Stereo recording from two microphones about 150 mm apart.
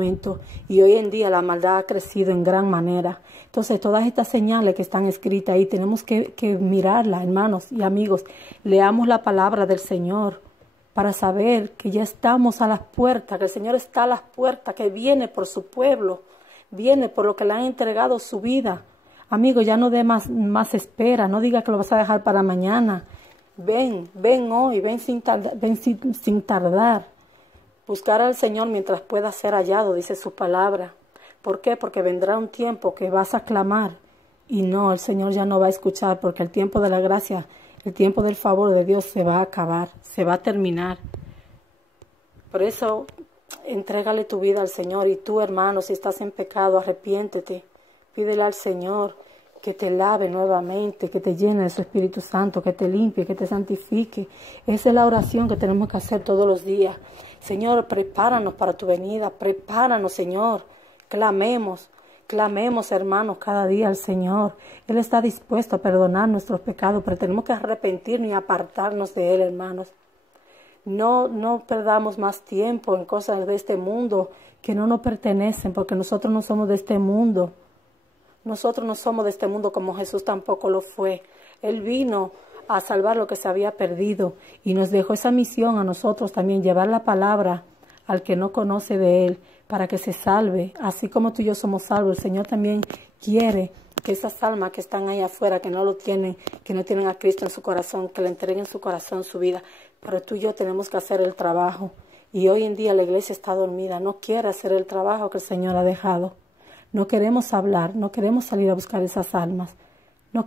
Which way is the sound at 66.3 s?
20° right (ahead or behind).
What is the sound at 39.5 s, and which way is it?
A woman's voice, 20° right (ahead or behind).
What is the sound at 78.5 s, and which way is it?
A woman's voice, 20° right (ahead or behind).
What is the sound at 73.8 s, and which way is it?
Speech, 30° right (ahead or behind).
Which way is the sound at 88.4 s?
20° right (ahead or behind).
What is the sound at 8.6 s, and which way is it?
A woman's voice, 5° right (ahead or behind).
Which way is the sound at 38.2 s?
35° right (ahead or behind).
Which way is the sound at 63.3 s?
15° right (ahead or behind).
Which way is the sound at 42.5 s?
10° right (ahead or behind).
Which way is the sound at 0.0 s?
20° right (ahead or behind).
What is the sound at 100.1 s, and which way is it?
A woman's voice, 20° right (ahead or behind).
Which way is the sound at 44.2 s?
20° right (ahead or behind).